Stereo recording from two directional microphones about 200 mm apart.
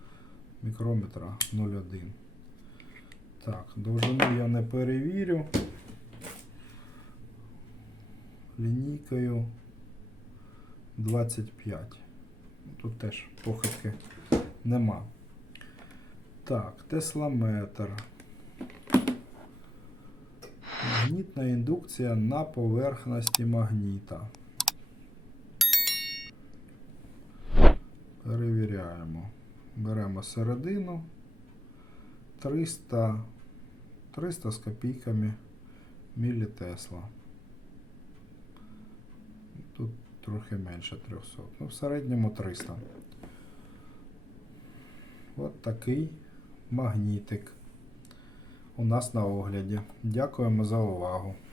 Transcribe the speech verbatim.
мікрометра нуль цілих один. Так, довжину я не перевірю. Лінійкою двадцять п'ять. Тут теж похибки нема. Так, тесламетр. Магнітна індукція на поверхності магніта. Перевіряємо. Беремо середину. триста, триста з копійками мілітесла. Тут трохи менше трьохсот. Ну, в середньому триста. От такий магнітик у нас на огляді. Дякуємо за увагу.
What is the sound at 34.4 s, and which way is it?
Speech, 20° left (ahead or behind).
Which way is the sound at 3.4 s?
20° left (ahead or behind).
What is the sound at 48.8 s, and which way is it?
Speech, 20° left (ahead or behind).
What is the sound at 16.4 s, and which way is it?
Speech, 15° left (ahead or behind).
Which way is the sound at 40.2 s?
15° left (ahead or behind).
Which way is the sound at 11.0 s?
15° left (ahead or behind).